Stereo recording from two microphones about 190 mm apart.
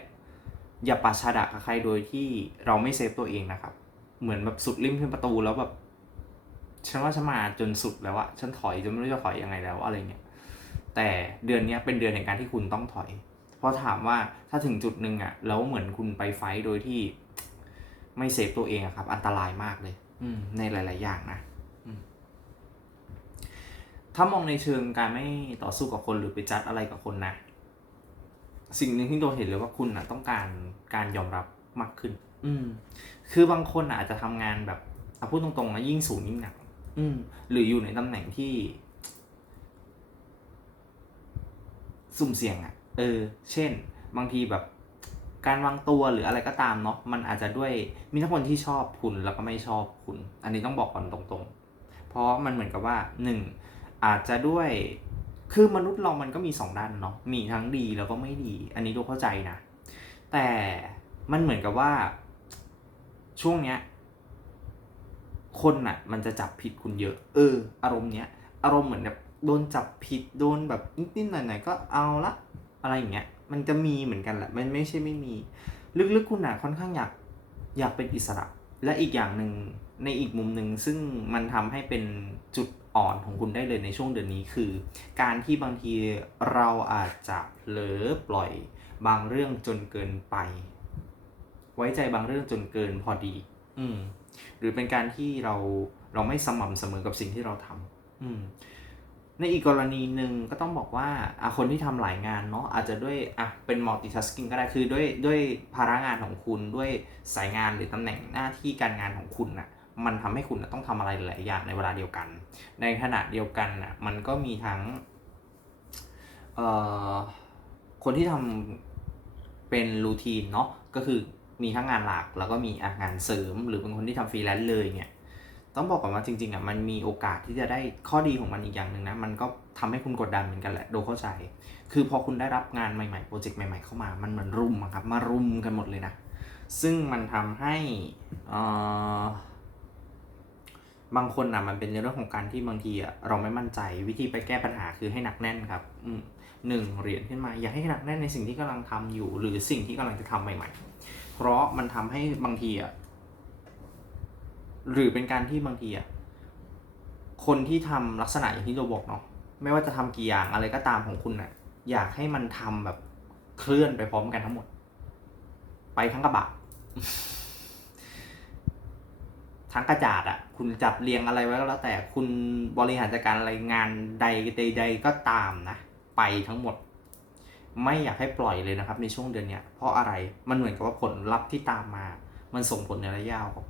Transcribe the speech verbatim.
อย่าปาชาดะกับใครโดยที่เราไม่เซฟตัวเองนะครับเหมือนแบบสุดริมขึ้นประตูแล้วแบบฉันว่าฉันมาจนสุดแล้วอะฉันถอยจนไม่รู้จะถอยยังไงแล้วอะไรเงี้ยแต่เดือนนี้เป็นเดือนแห่งการที่คุณต้องถอยเพราะถามว่าถ้าถึงจุดนึงอะแล้วเหมือนคุณไปไฟท์โดยที่ไม่เซฟตัวเองครับอันตรายมากเลยในหลายๆอย่างนะถ้ามองในเชิงการไม่ต่อสู้กับคนหรือไปจัดอะไรกับคนนะสิ่งหนึ่งที่เราเห็นเลยว่าคุณนะต้องการการยอมรับมากขึ้นอืมคือบางคนอาจจะทำงานแบบเอาพูดตรงๆนะยิ่งสูงยิ่งหนักอืมหรืออยู่ในตำแหน่งที่สุ่มเสี่ยงอ่ะเออเช่นบางทีแบบการวางตัวหรืออะไรก็ตามเนาะมันอาจจะด้วยมีทั้งคนที่ชอบคุณแล้วก็ไม่ชอบคุณอันนี้ต้องบอกก่อนตรงๆเพราะมันเหมือนกับว่าหนึ่งอาจจะด้วยคือมนุษย์เรามันก็มีสองด้านเนาะมีทั้งดีแล้วก็ไม่ดีอันนี้ทุกเข้าใจนะแต่มันเหมือนกับว่าช่วงเนี้ยคนน่ะมันจะจับผิดคุณเยอะเอออารมณ์เนี้ยอารมณ์เหมือนแบบโดนจับผิดโดนแบบนิดๆหน่อยๆก็เอาละอะไรอย่างเงี้ยมันจะมีเหมือนกันแหละมันไม่ใช่ไม่มีลึกๆคุณน่ะค่อนข้างอยากอยากเป็นอิสระและอีกอย่างนึงในอีกมุมนึงซึ่งมันทำให้เป็นจุดอ่อนของคุณได้เลยในช่วงเดือนนี้คือการที่บางทีเราอาจจะเผลอปล่อยบางเรื่องจนเกินไปไว้ใจบางเรื่องจนเกินพอดีอืมหรือเป็นการที่เราเราไม่สม่ำเสมอกับสิ่งที่เราทำอืมในอีกกรณีหนึ่งก็ต้องบอกว่าอ่ะคนที่ทำหลายงานเนาะอาจจะด้วยอ่ะเป็น multitasking ก็ได้คือด้วยด้วยภาระงานของคุณด้วยสายงานหรือตำแหน่งหน้าที่การงานของคุณน่ะมันทำให้คุณต้องทำอะไรหลายอย่างในเวลาเดียวกันในขณะเดียวกันน่ะมันก็มีทั้งเอ่อคนที่ทำเป็นรูทีนเนาะก็คือมีทั้งงานหลักแล้วก็มีงานเสริมหรือเป็นคนที่ทำฟรีแลนซ์เลยเนี่ยต้องบอกก่อนว่าจริงๆอ่ะมันมีโอกาสที่จะได้ข้อดีของมันอีกอย่างหนึ่งนะมันก็ทำให้คุณกดดันเหมือนกันแหละโดยเข้าใจคือพอคุณได้รับงานใหม่ๆโปรเจกต์ใหม่ๆเข้ามามันเหมือนรุมอะครับมารุมกันหมดเลยนะซึ่งมันทำให้อ่าบางคนนะมันเป็นในเรื่องของการที่บางทีอ่ะเราไม่มั่นใจวิธีไปแก้ปัญหาคือให้หนักแน่นครับอืมหนึ่งเหรียญขึ้นมาอย่าให้หนักแน่นในสิ่งที่กำลังทำอยู่หรือสิ่งที่กำลังจะทำใหม่ๆเพราะมันทำให้บางทีอ่ะหรือเป็นการที่บางทีอ่ะคนที่ทำลักษณะอย่างที่เราบอกเนาะไม่ว่าจะทำกี่อย่างอะไรก็ตามของคุณน่ะอยากให้มันทำแบบเคลื่อนไปพร้อมกันทั้งหมดไปทั้งกระบะทั้งกระจาดอ่ะคุณจับเรียงอะไรไว้ก็แล้วแต่คุณบริหารจัดการอะไรงานใดใดๆก็ตามนะไปทั้งหมดไม่อยากให้ปล่อยเลยนะครับในช่วงเดือนนี้เพราะอะไรมันเหมือนกับว่าผลลัพธ์ที่ตามมามันส่งผลในระยะยาว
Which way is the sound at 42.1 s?
10° left (ahead or behind).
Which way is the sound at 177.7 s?
5° left (ahead or behind).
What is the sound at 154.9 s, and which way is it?
Speech, centre (ahead or behind).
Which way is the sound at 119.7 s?
5° left (ahead or behind).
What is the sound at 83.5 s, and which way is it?
Speech, 5° left (ahead or behind).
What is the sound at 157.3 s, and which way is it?
Speech, 5° left (ahead or behind).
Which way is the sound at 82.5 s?
5° left (ahead or behind).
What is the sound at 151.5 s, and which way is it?
Speech, 5° left (ahead or behind).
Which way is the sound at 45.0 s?
10° left (ahead or behind).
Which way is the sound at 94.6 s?
5° left (ahead or behind).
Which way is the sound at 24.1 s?
5° left (ahead or behind).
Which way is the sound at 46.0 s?
10° left (ahead or behind).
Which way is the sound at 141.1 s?
Centre (ahead or behind).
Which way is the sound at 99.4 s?
5° left (ahead or behind).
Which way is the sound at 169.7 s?
5° left (ahead or behind).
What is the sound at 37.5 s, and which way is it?
Speech, 10° left (ahead or behind).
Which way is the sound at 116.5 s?
Centre (ahead or behind).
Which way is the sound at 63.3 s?
5° left (ahead or behind).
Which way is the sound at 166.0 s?
5° left (ahead or behind).